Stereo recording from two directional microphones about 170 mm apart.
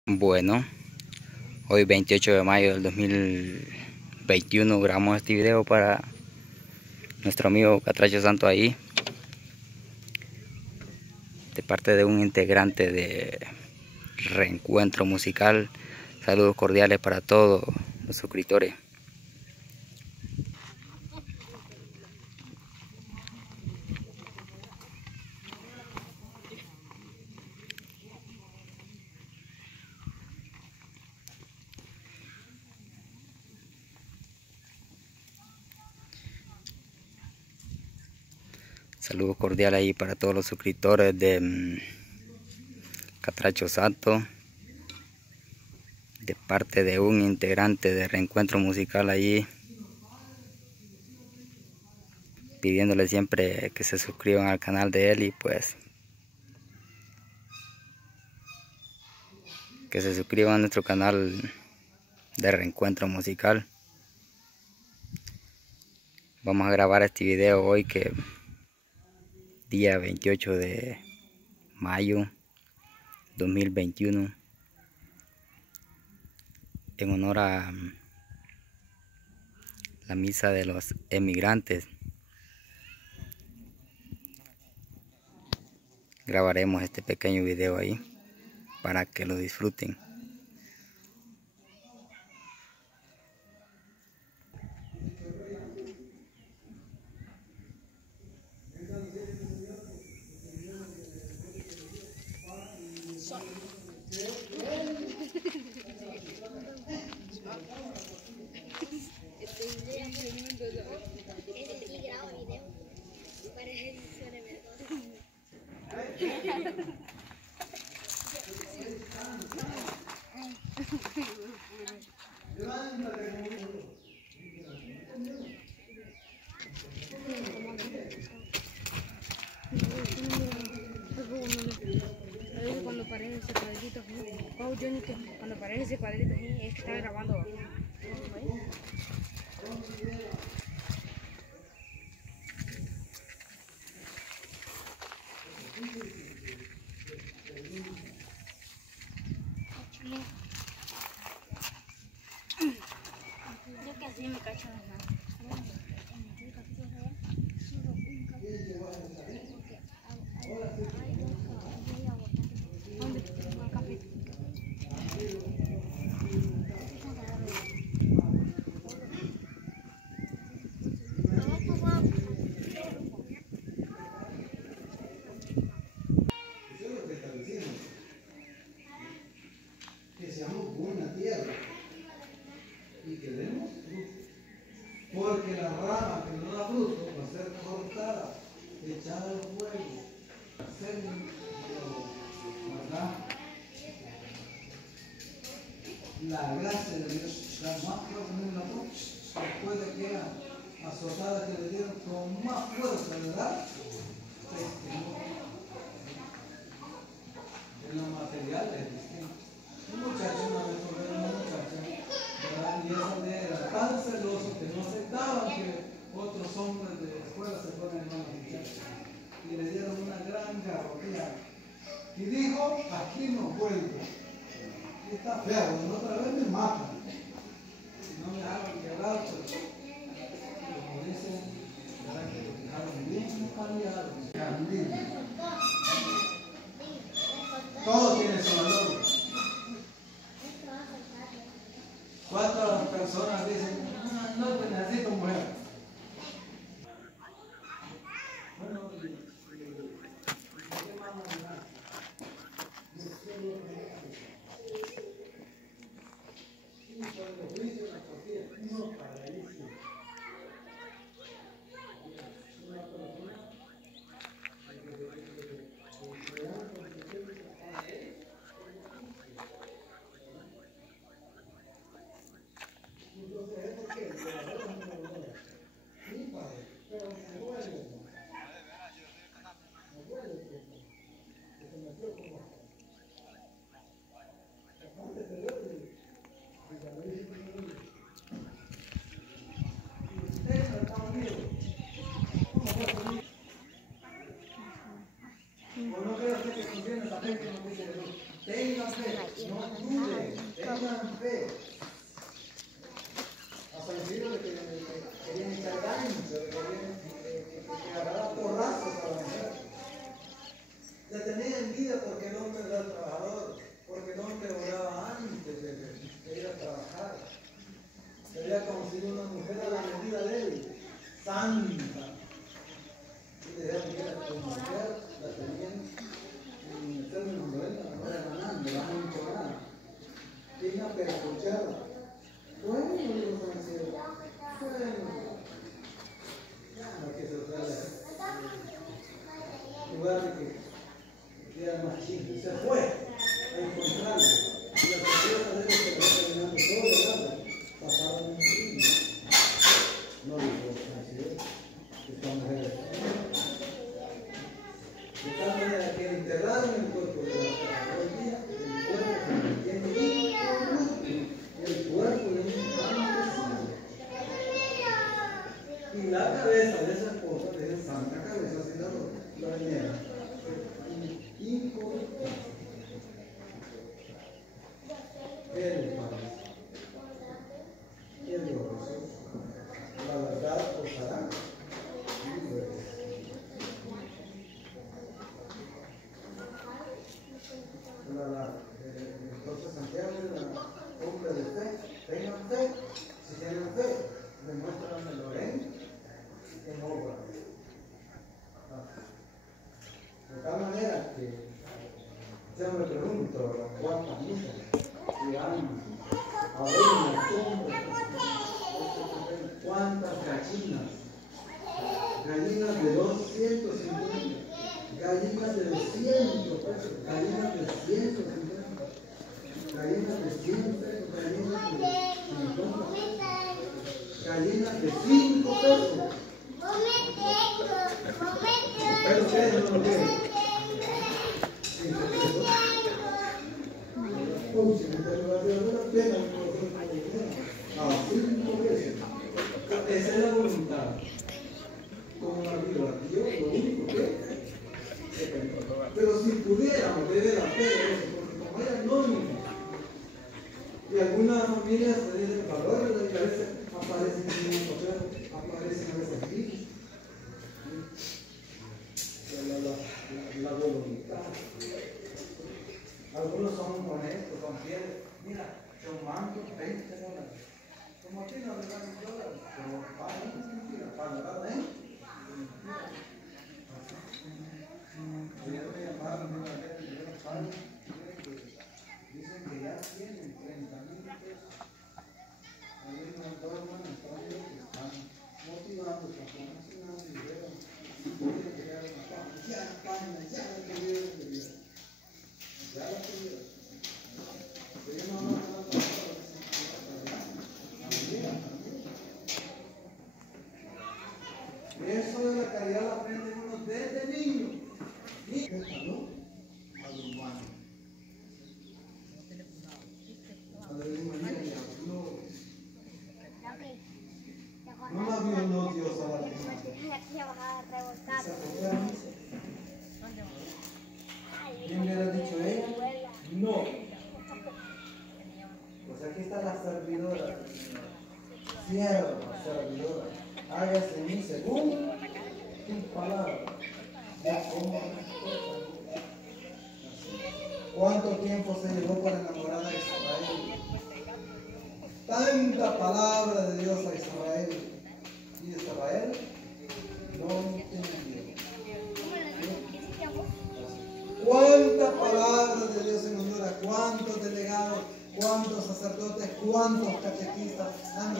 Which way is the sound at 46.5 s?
5° left (ahead or behind).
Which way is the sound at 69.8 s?
5° left (ahead or behind).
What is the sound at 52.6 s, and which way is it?
Speech, 5° left (ahead or behind).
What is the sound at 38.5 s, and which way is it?
Speech, 5° left (ahead or behind).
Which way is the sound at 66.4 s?
Centre (ahead or behind).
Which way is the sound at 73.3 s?
Centre (ahead or behind).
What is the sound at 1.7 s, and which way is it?
Speech, centre (ahead or behind).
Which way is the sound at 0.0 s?
Centre (ahead or behind).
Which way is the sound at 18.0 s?
15° right (ahead or behind).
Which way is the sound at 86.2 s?
10° left (ahead or behind).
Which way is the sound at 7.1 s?
10° right (ahead or behind).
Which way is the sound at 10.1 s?
10° right (ahead or behind).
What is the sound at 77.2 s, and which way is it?
Speech, 20° right (ahead or behind).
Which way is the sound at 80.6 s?
50° right (ahead or behind).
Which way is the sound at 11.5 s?
5° right (ahead or behind).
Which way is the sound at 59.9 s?
5° left (ahead or behind).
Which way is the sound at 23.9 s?
Centre (ahead or behind).